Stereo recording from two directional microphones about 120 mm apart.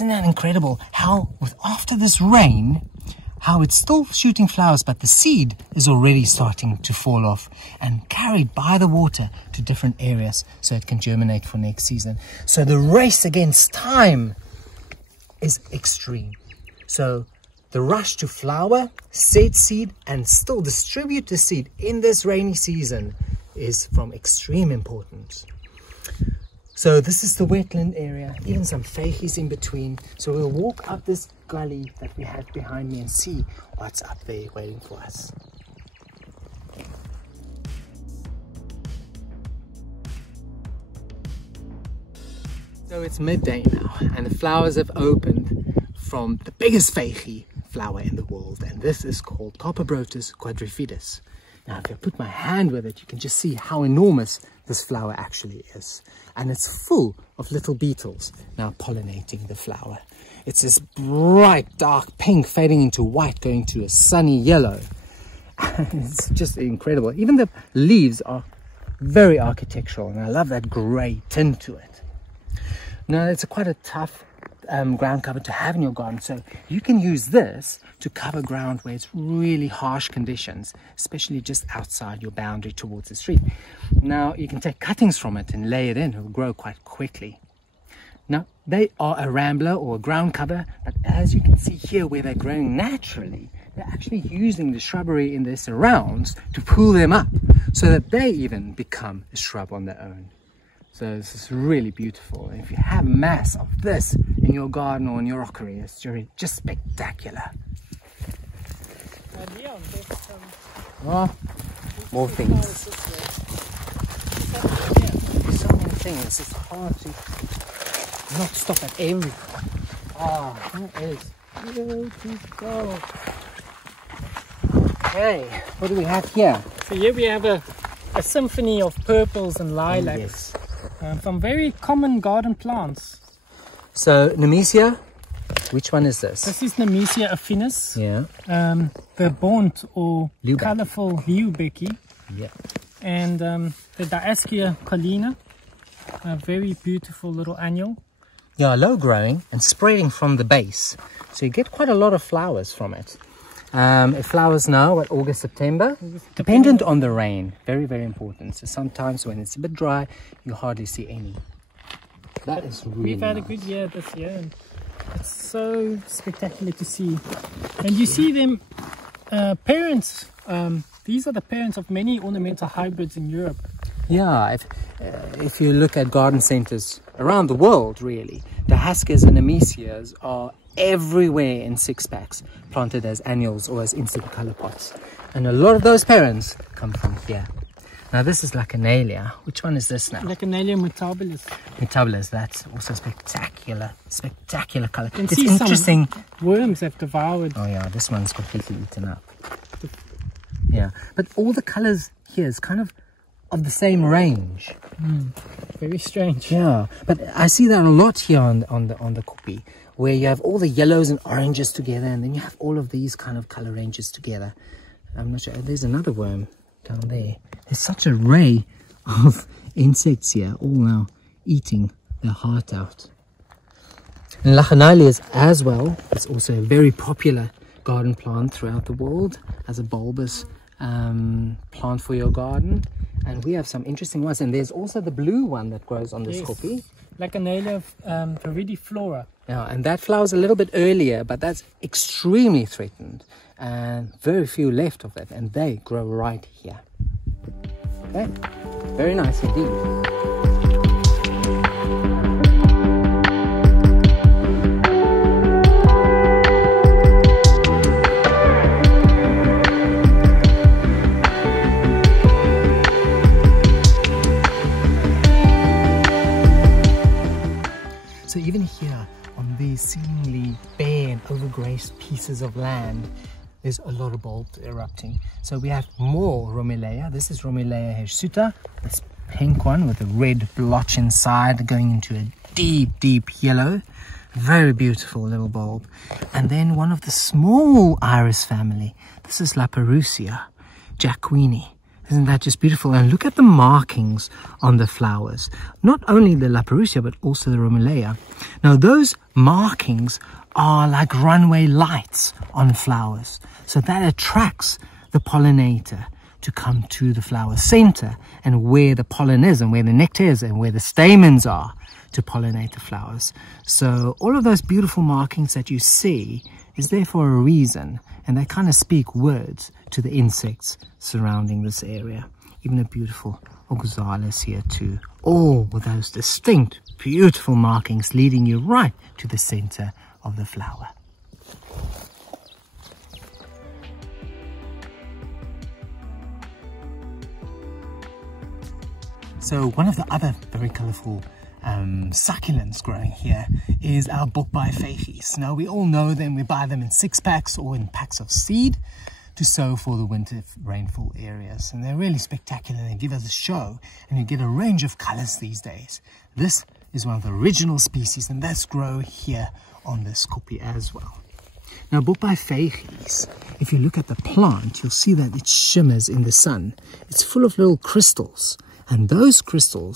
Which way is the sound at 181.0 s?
Centre (ahead or behind).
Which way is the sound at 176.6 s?
5° left (ahead or behind).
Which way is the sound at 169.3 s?
20° right (ahead or behind).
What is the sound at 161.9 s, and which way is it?
Speech, centre (ahead or behind).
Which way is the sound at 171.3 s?
10° left (ahead or behind).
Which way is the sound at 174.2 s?
35° left (ahead or behind).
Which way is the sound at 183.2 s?
25° left (ahead or behind).